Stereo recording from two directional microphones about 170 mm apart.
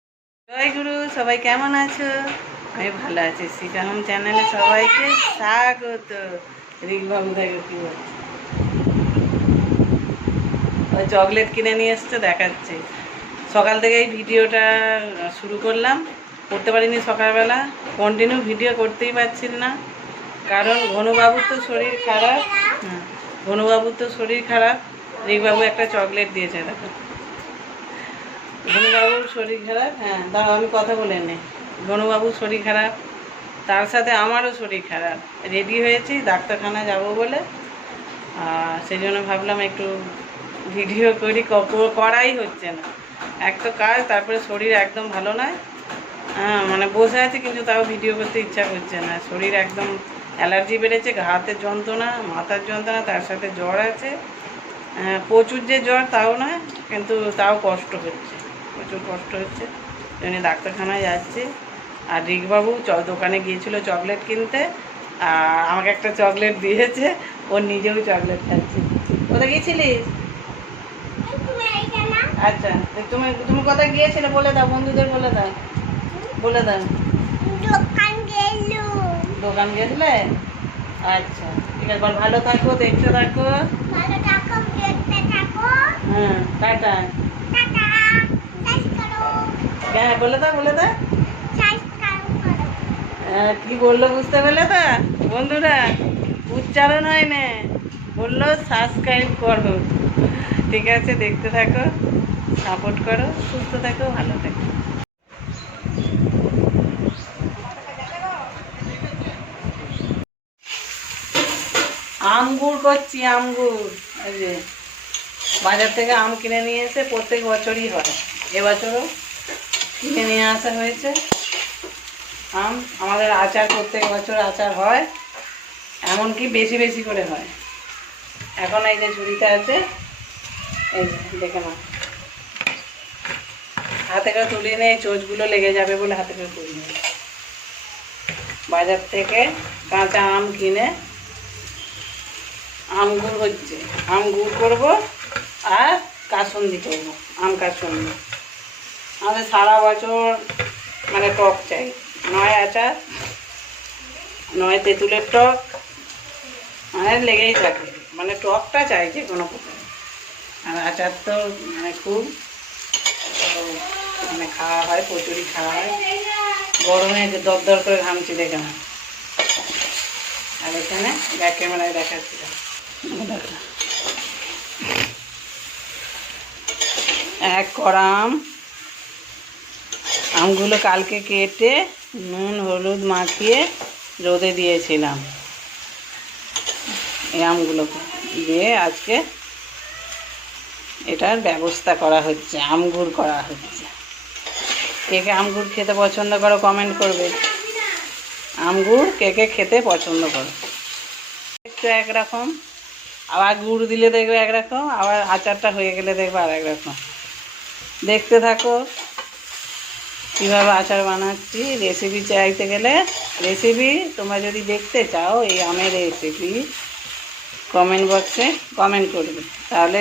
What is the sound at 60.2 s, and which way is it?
Speech, 5° left (ahead or behind).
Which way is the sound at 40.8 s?
Centre (ahead or behind).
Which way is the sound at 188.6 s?
Centre (ahead or behind).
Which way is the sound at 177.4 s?
Centre (ahead or behind).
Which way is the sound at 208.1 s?
Centre (ahead or behind).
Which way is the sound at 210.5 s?
Centre (ahead or behind).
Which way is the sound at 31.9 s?
Centre (ahead or behind).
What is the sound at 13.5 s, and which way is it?
A woman's voice, centre (ahead or behind).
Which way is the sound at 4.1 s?
Centre (ahead or behind).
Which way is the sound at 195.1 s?
Centre (ahead or behind).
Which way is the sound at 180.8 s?
Centre (ahead or behind).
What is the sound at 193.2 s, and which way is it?
Speech, 15° right (ahead or behind).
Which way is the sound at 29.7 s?
25° right (ahead or behind).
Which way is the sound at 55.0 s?
5° left (ahead or behind).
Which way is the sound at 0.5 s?
Centre (ahead or behind).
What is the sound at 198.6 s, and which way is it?
A man's voice, 5° right (ahead or behind).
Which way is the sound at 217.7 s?
Centre (ahead or behind).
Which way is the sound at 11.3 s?
Centre (ahead or behind).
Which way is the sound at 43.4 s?
Centre (ahead or behind).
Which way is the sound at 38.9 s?
Centre (ahead or behind).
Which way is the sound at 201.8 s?
Centre (ahead or behind).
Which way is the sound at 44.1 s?
5° left (ahead or behind).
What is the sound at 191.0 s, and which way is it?
Speech, centre (ahead or behind).